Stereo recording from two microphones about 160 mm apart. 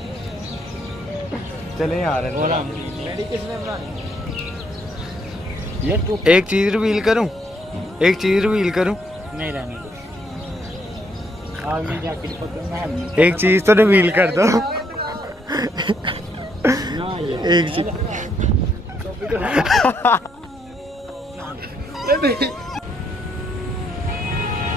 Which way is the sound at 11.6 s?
10° right (ahead or behind).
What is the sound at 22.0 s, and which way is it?
Speech, 80° right.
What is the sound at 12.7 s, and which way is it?
A man's voice, 10° right (ahead or behind).